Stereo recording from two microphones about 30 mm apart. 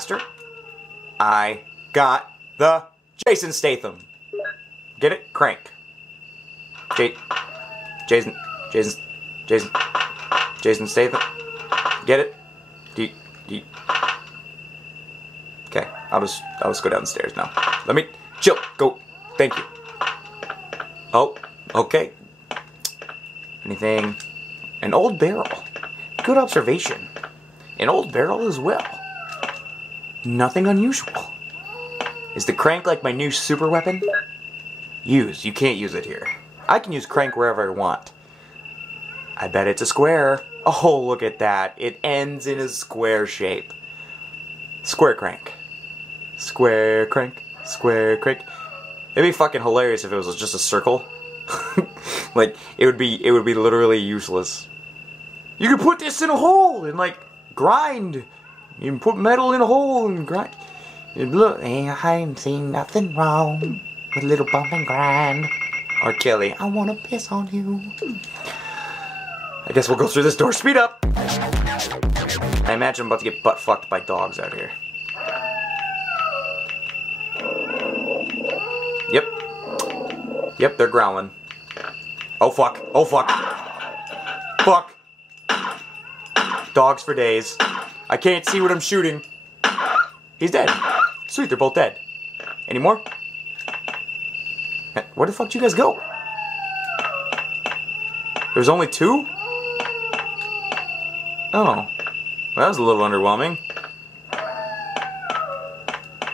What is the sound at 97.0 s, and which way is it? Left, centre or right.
Music, centre.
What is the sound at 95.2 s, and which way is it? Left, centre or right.
Speech, centre.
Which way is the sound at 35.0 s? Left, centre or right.
Centre.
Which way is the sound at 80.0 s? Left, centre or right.
Left.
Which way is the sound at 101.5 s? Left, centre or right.
Centre.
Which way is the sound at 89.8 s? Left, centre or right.
Centre.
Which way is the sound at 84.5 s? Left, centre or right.
Centre.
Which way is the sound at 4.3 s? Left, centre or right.
Centre.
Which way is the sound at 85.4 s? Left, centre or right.
Centre.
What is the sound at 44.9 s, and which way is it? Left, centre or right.
A man's voice, centre.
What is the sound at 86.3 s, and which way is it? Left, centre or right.
Speech, centre.